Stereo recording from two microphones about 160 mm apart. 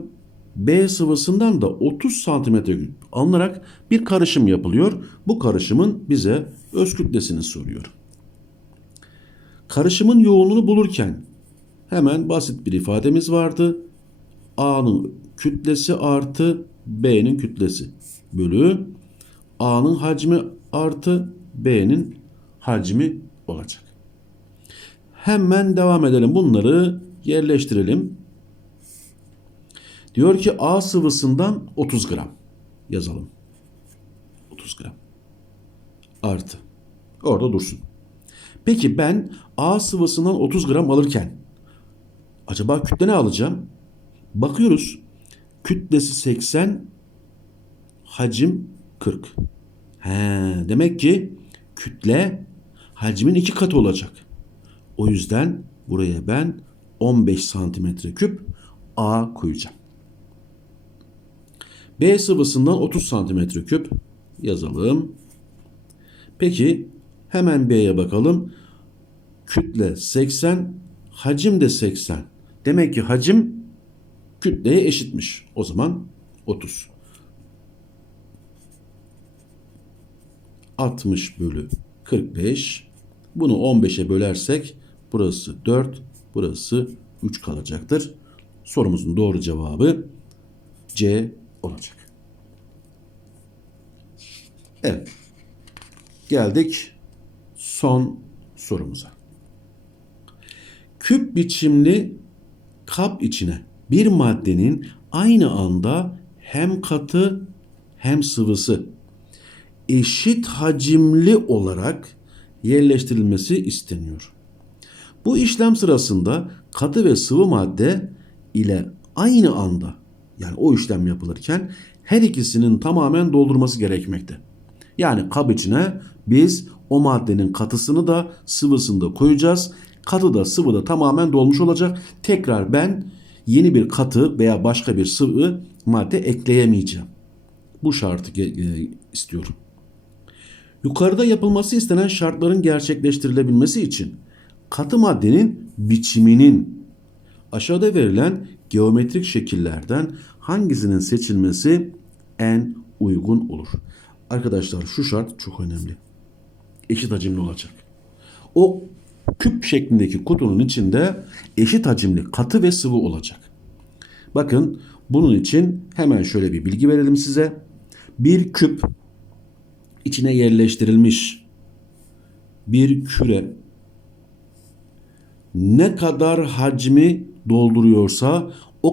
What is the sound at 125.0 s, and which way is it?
Speech, 15° left (ahead or behind).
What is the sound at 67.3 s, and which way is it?
Speech, 35° left (ahead or behind).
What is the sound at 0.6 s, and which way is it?
Speech, 25° left (ahead or behind).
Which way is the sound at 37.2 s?
25° left (ahead or behind).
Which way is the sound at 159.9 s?
20° left (ahead or behind).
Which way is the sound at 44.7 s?
45° left (ahead or behind).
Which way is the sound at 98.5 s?
20° left (ahead or behind).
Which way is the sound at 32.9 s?
40° left (ahead or behind).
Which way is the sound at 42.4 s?
30° left (ahead or behind).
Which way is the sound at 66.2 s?
35° left (ahead or behind).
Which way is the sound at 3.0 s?
15° left (ahead or behind).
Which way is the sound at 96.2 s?
20° left (ahead or behind).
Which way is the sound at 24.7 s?
30° left (ahead or behind).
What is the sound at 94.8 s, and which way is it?
Speech, 20° left (ahead or behind).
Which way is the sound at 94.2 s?
35° left (ahead or behind).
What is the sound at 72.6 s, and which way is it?
Speech, 20° left (ahead or behind).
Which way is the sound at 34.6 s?
45° left (ahead or behind).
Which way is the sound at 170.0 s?
35° left (ahead or behind).